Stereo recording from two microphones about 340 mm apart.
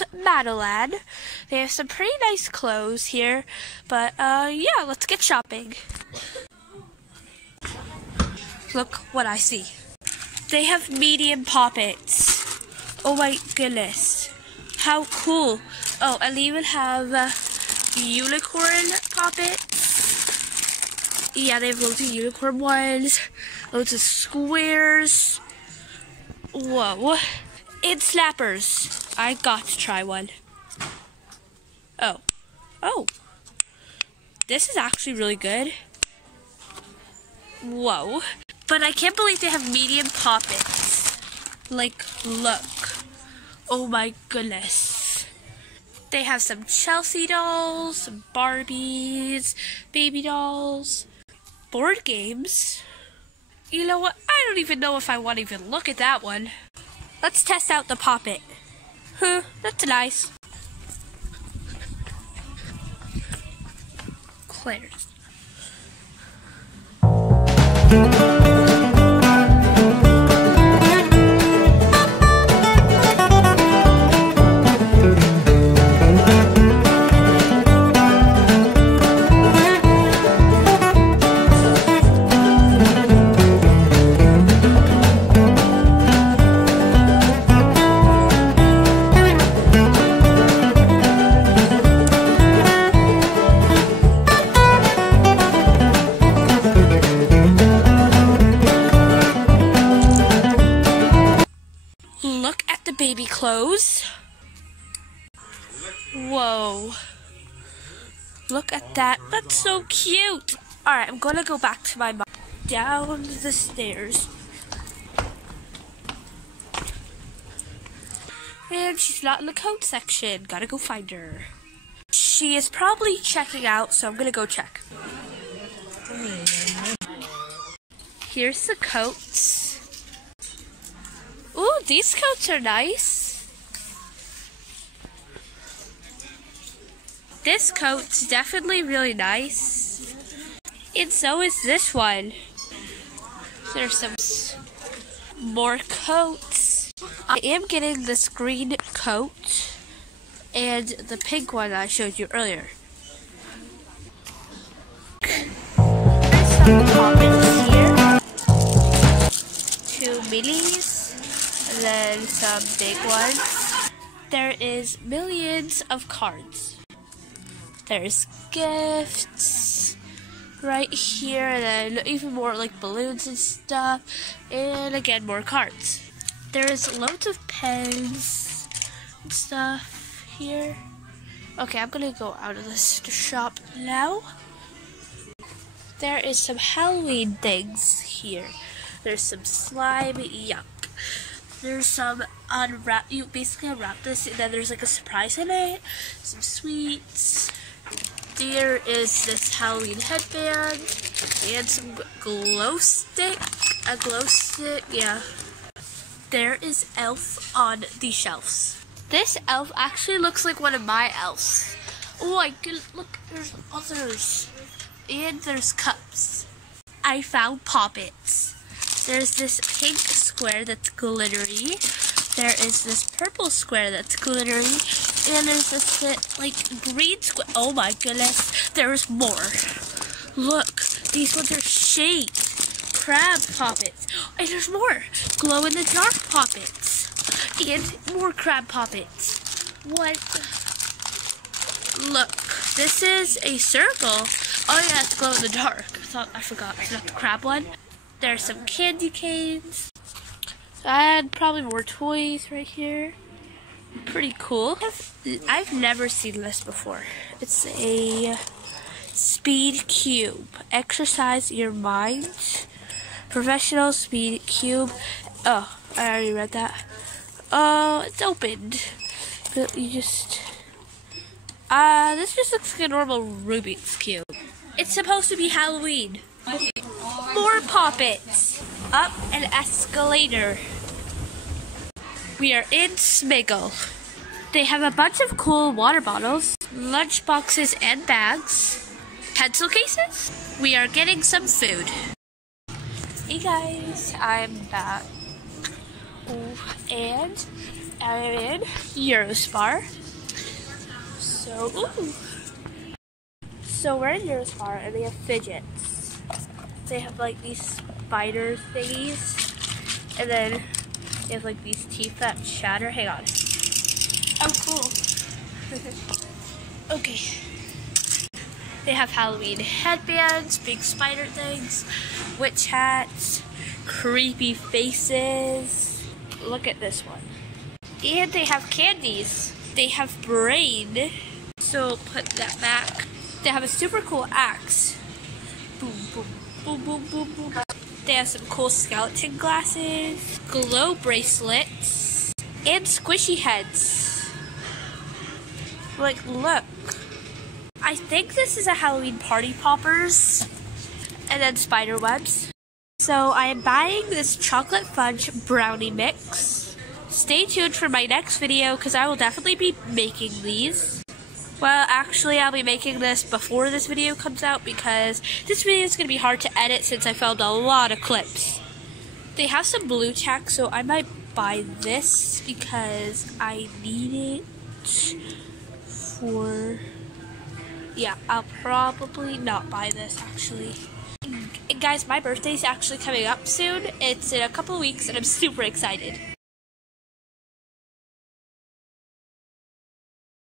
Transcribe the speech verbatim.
Battleland. They have some pretty nice clothes here, but uh, yeah, let's get shopping. Look what I see. They have medium poppets. Oh my goodness, how cool. Oh, and they even have uh, unicorn poppets. Yeah, they have loads of unicorn ones, loads of squares. Whoa. And snappers. I got to try one. Oh. Oh. This is actually really good. Whoa. But I can't believe they have medium poppets. Like, look. Oh my goodness. They have some Chelsea dolls, some Barbies, baby dolls, board games. You know what? I don't even know if I want to even look at that one. Let's test out the poppet. Huh, that's nice. Claire's. Baby clothes. Whoa. Look at that. That's so cute. Alright, I'm gonna go back to my mom. Down the stairs. And she's not in the coat section. Gotta go find her. She is probably checking out, so I'm gonna go check. Here's the coats. Ooh, these coats are nice. This coat's definitely really nice. And so is this one. There's some more coats. I am getting this green coat and the pink one I showed you earlier. There's some poppets here. Two minis. And then some big ones. There is millions of cards. There's gifts right here, and then even more like balloons and stuff. And again, more cards. There's loads of pens and stuff here. Okay, I'm gonna go out of this shop now. There is some Halloween things here. There's some slime, yuck. There's some unwrap, you basically unwrap this and then there's like a surprise in it. Some sweets. There is this Halloween headband and some glow stick, a glow stick, yeah. There is Elf on the shelves. This elf actually looks like one of my elves. Oh, I can look, there's others. And there's cups. I found poppets. There's this pink square that's glittery. There is this purple square that's glittery. And there's this like green square. Oh my goodness, there's more. Look, these ones are shaped. Crab poppets. And there's more. Glow in the dark poppets. And more crab poppets. What? Look, this is a circle. Oh yeah, it's glow in the dark. I thought I forgot. It's not the crab one. There's some candy canes. I had probably more toys right here. Pretty cool. I've, I've never seen this before. It's a speed cube. Exercise your mind. Professional speed cube. Oh, I already read that. Oh, uh, it's opened. But you just... Uh, this just looks like a normal Rubik's Cube. It's supposed to be Halloween. More poppets. Up an escalator. We are in Smiggle. They have a bunch of cool water bottles, lunch boxes and bags, pencil cases. We are getting some food. Hey guys, I'm back. Oh, and I'm in Eurospar. So, ooh. So we're in Eurospar and they have fidgets. They have like these spider thingies. And then they have like these teeth that shatter. Hang on. Oh, cool. Okay. They have Halloween headbands, big spider things, witch hats, creepy faces. Look at this one. And they have candies. They have brain. So put that back. They have a super cool axe. Boom, boom, boom, boom, boom, boom. They have some cool skeleton glasses, glow bracelets, and squishy heads. Like, look. I think this is a Halloween party poppers. And then spider webs. So I am buying this chocolate fudge brownie mix. Stay tuned for my next video because I will definitely be making these. Well, actually, I'll be making this before this video comes out because this video is going to be hard to edit since I filmed a lot of clips. They have some blue tack, so I might buy this because I need it for... Yeah, I'll probably not buy this, actually. And guys, my birthday is actually coming up soon. It's in a couple of weeks, and I'm super excited.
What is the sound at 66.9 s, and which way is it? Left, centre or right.
Music, centre.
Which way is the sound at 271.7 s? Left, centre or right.
Centre.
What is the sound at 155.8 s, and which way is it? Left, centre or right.
Music, centre.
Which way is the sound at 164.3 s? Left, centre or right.
Centre.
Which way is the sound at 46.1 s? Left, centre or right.
Centre.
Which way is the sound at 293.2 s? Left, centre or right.
Centre.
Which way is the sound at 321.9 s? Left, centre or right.
Centre.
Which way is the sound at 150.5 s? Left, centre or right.
Centre.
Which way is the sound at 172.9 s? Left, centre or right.
Centre.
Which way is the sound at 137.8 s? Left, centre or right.
Centre.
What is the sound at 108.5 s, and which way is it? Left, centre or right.
Speech, centre.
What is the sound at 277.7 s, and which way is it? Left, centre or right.
A woman's voice, centre.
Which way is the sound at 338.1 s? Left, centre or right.
Centre.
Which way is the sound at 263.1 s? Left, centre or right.
Centre.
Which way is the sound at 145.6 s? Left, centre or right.
Centre.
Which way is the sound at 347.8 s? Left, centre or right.
Centre.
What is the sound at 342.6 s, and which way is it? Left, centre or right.
A woman's voice, centre.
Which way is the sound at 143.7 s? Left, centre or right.
Centre.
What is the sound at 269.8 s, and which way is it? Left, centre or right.
Speech, centre.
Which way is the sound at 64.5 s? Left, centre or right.
Centre.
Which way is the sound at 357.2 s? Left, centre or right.
Centre.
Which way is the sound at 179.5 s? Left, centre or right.
Centre.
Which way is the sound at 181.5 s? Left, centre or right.
Centre.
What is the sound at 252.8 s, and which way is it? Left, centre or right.
Speech, centre.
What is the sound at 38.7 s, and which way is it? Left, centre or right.
Speech, centre.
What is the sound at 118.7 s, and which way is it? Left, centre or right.
Speech, centre.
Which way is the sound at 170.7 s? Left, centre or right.
Centre.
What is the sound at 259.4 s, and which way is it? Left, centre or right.
Speech, centre.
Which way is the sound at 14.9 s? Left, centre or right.
Centre.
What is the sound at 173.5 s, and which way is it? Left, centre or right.
Music, centre.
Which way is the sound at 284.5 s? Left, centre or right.
Centre.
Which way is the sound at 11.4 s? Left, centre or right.
Centre.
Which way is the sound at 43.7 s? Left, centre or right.
Centre.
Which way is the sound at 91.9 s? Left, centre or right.
Centre.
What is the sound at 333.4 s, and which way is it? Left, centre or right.
A woman's voice, centre.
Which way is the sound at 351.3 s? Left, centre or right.
Centre.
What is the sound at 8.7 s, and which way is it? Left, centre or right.
A woman's voice, centre.